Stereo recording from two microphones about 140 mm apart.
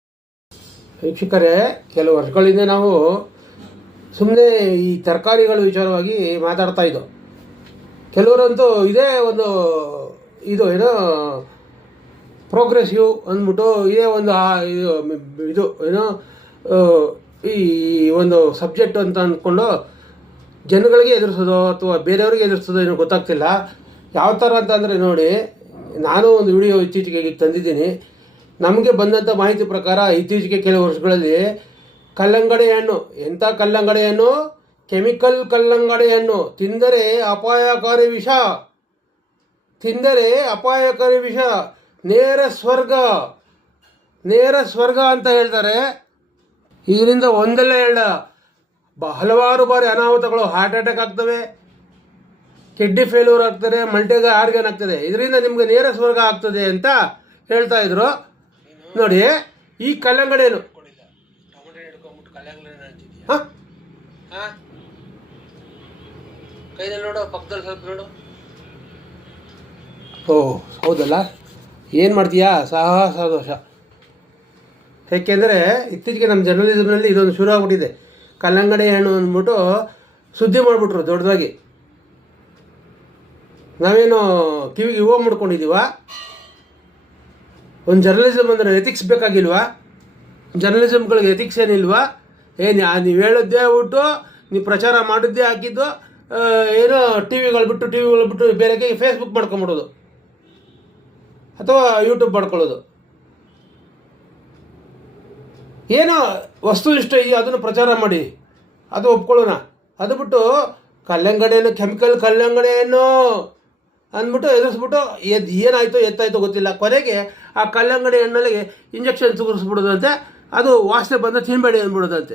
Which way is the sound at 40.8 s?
25° right (ahead or behind).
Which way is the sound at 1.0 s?
20° right (ahead or behind).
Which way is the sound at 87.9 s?
25° right (ahead or behind).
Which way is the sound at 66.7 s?
5° right (ahead or behind).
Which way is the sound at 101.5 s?
30° right (ahead or behind).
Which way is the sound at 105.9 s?
30° right (ahead or behind).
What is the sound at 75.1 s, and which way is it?
A man's voice, 20° right (ahead or behind).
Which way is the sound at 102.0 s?
30° right (ahead or behind).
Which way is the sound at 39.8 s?
25° right (ahead or behind).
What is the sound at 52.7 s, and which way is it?
A man's voice, 25° right (ahead or behind).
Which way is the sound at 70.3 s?
20° right (ahead or behind).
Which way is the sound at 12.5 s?
30° right (ahead or behind).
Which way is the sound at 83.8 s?
25° right (ahead or behind).